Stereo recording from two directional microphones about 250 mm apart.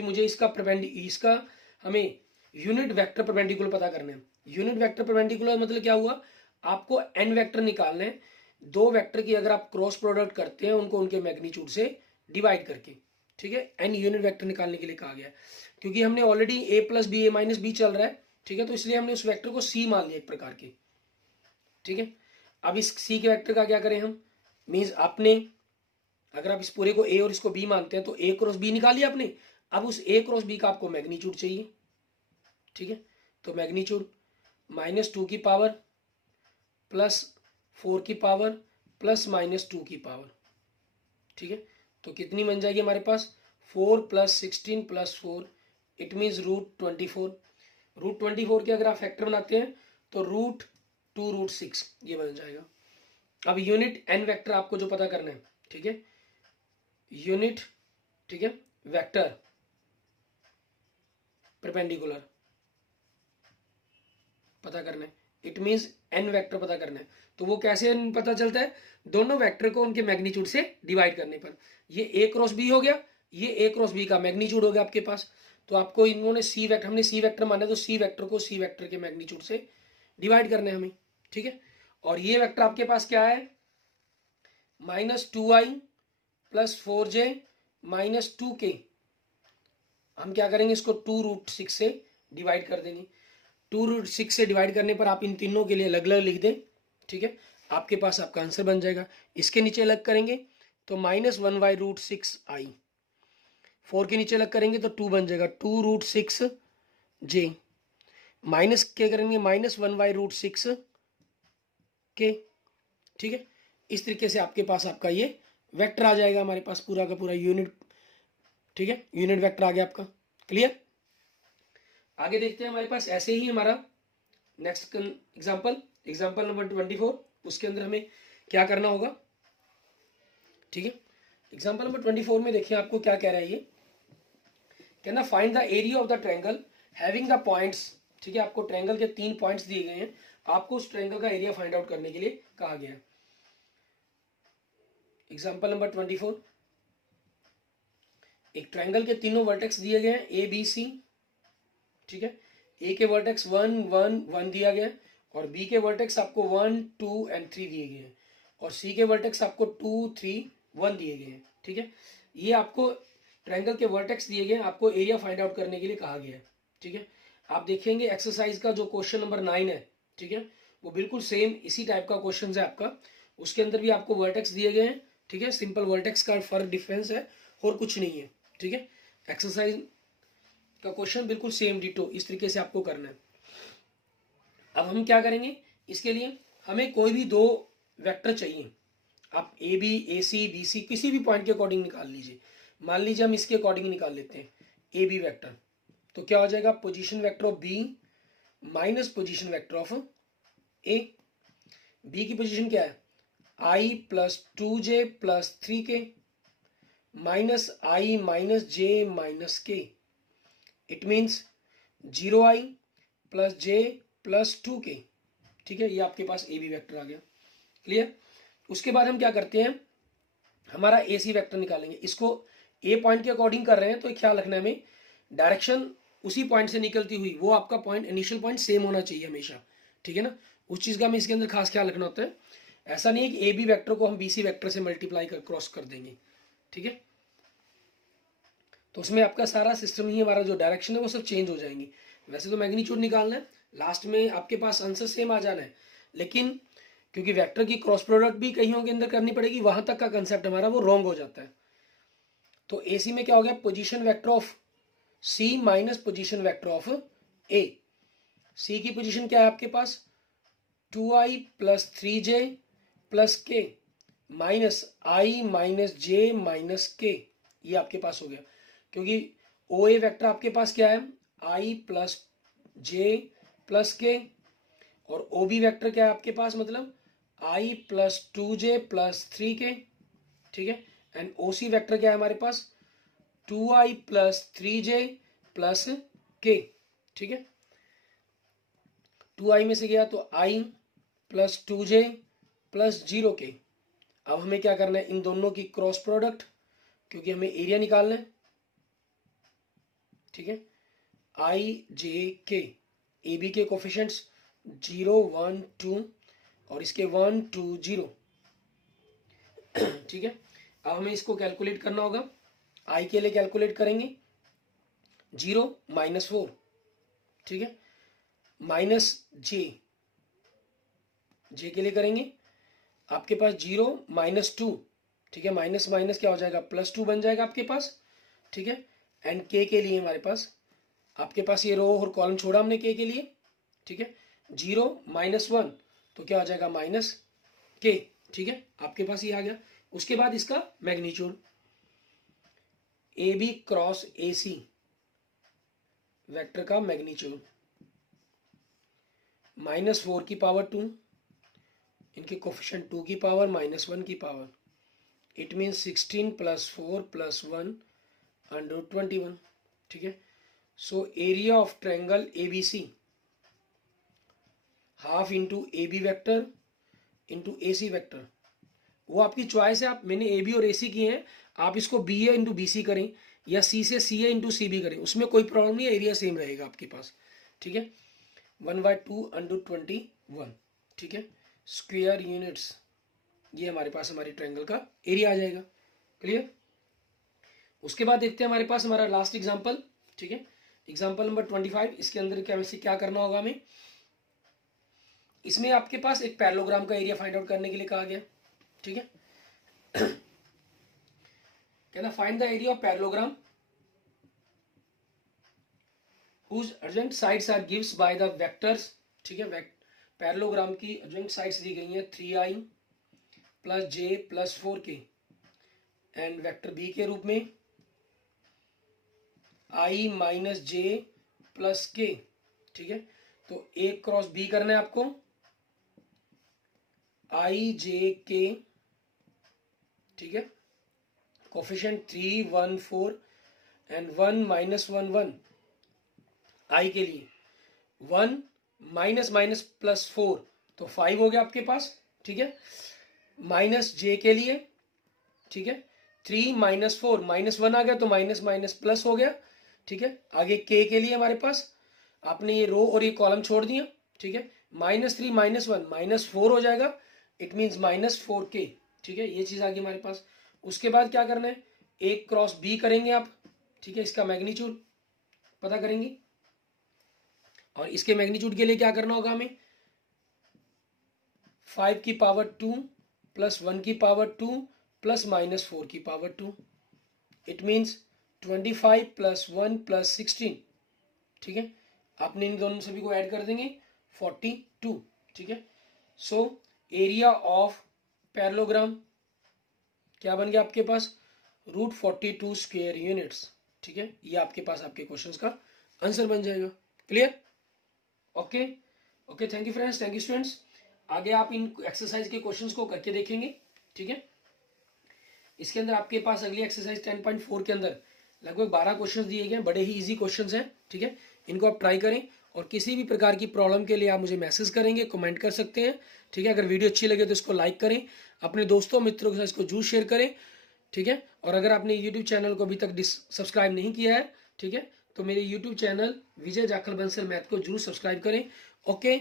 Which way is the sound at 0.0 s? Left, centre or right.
Left.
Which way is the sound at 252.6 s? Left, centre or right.
Left.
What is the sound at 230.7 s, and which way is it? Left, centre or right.
Speech, left.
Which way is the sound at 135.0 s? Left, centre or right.
Left.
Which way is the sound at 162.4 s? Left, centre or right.
Left.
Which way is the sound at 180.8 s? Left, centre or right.
Left.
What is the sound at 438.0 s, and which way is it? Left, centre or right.
Speech, left.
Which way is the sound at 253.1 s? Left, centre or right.
Left.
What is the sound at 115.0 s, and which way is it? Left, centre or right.
Speech, left.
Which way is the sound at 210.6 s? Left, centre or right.
Left.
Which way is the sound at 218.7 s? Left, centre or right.
Left.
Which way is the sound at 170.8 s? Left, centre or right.
Left.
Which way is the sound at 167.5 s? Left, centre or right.
Left.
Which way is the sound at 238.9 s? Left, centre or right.
Left.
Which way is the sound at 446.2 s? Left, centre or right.
Left.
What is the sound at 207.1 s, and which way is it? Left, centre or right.
Speech, left.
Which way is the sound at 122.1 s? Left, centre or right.
Left.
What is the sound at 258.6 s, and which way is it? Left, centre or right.
Speech, left.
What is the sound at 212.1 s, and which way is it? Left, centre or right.
Speech, left.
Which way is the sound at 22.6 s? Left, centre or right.
Left.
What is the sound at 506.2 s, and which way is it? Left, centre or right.
Speech, left.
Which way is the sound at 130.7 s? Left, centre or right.
Left.